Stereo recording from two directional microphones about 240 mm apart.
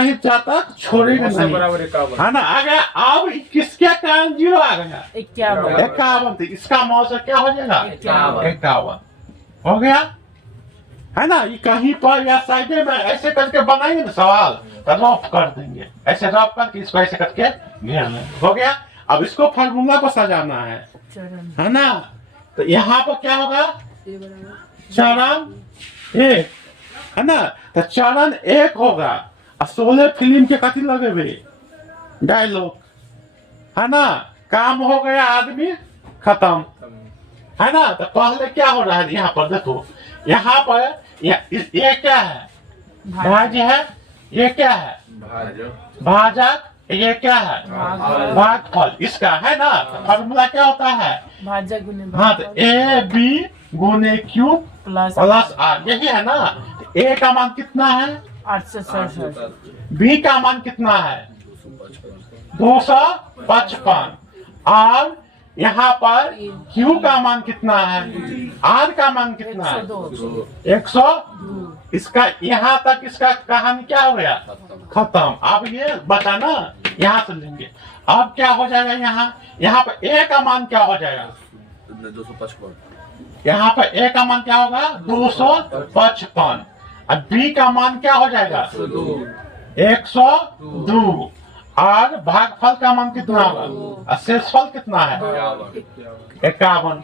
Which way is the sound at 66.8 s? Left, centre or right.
Left.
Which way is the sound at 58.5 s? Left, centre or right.
Centre.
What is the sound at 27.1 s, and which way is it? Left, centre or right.
Speech, left.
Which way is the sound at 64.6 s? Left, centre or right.
Centre.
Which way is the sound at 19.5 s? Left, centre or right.
Left.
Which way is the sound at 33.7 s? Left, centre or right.
Centre.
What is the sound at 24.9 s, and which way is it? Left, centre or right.
A man's voice, left.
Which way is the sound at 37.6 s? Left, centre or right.
Left.